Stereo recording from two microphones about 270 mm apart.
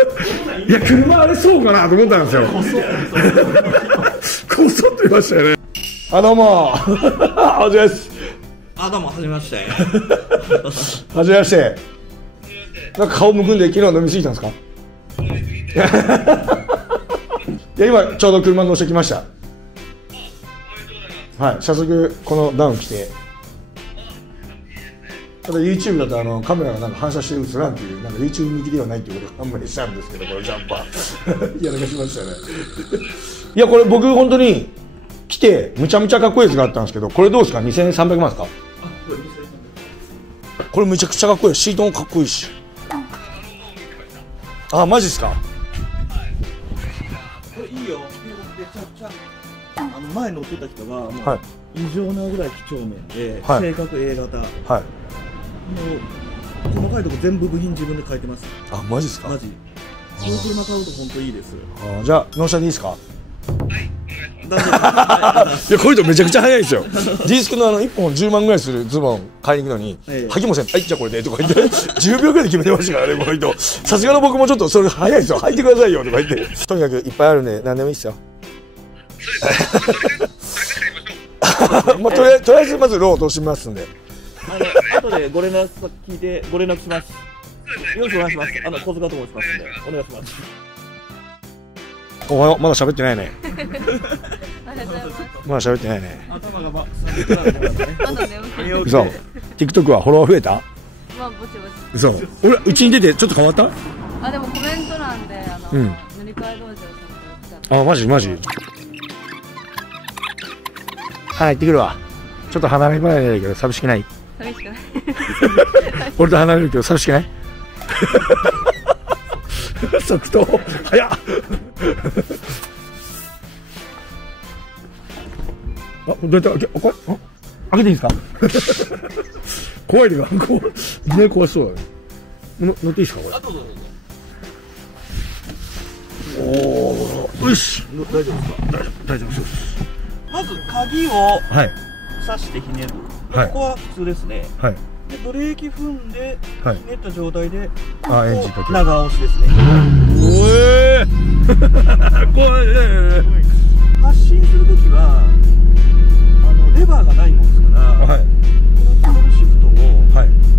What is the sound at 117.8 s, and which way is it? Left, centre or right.
Music, centre.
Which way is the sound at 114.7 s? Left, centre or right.
Centre.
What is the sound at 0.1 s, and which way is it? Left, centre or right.
Chuckle, centre.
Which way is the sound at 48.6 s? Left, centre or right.
Centre.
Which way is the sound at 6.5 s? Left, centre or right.
Centre.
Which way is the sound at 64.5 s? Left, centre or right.
Centre.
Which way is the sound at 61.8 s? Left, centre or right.
Centre.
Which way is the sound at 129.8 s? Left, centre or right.
Left.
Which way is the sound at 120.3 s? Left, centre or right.
Left.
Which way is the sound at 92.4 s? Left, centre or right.
Centre.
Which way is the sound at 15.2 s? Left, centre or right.
Centre.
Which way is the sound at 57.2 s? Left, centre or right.
Centre.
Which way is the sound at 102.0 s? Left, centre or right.
Right.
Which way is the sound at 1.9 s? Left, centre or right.
Left.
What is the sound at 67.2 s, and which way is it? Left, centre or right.
Speech, centre.